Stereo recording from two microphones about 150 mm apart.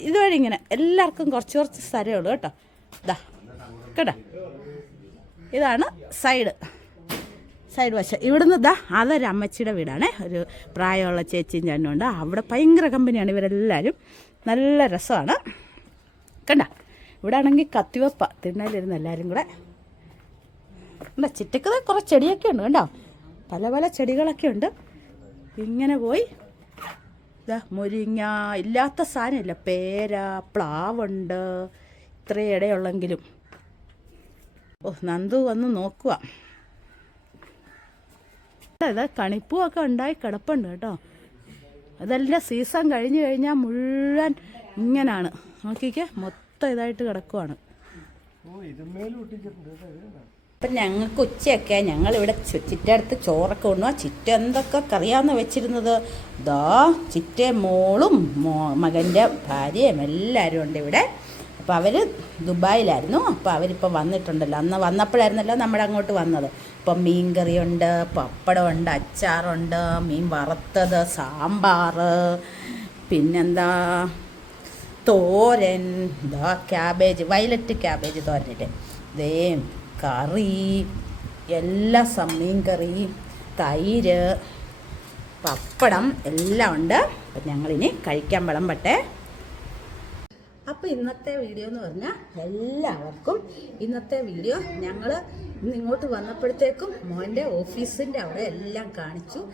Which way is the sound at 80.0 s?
Centre (ahead or behind).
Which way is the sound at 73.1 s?
10° right (ahead or behind).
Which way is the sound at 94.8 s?
15° left (ahead or behind).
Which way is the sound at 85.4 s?
Centre (ahead or behind).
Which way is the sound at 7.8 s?
25° left (ahead or behind).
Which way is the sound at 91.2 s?
10° left (ahead or behind).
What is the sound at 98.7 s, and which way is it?
Speech, 5° left (ahead or behind).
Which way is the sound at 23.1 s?
25° left (ahead or behind).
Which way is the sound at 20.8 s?
10° left (ahead or behind).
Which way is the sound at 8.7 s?
5° left (ahead or behind).